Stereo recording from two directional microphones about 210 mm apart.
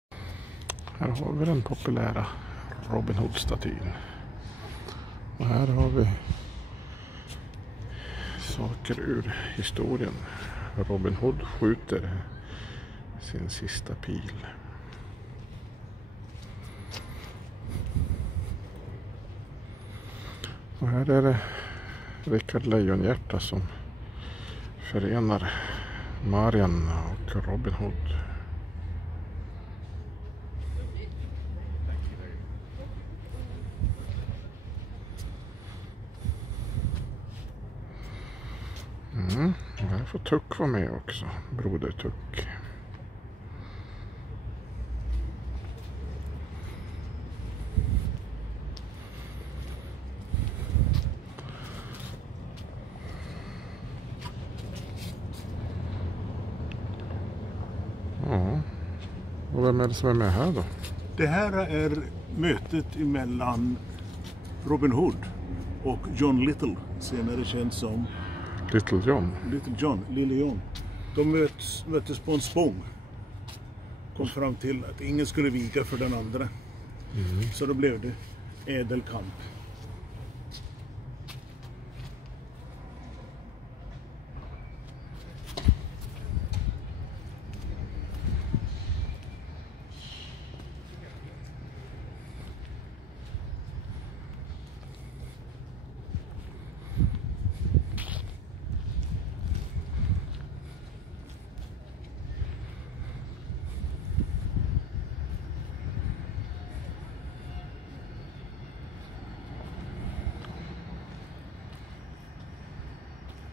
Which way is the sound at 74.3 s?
50° right (ahead or behind).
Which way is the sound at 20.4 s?
10° right (ahead or behind).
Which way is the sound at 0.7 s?
10° right (ahead or behind).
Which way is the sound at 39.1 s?
5° right (ahead or behind).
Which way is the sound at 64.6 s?
10° right (ahead or behind).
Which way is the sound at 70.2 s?
30° right (ahead or behind).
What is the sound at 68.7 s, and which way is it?
Speech, 10° right (ahead or behind).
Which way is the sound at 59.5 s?
25° right (ahead or behind).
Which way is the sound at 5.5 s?
25° right (ahead or behind).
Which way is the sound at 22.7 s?
5° right (ahead or behind).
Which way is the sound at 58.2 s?
5° right (ahead or behind).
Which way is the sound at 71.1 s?
50° right (ahead or behind).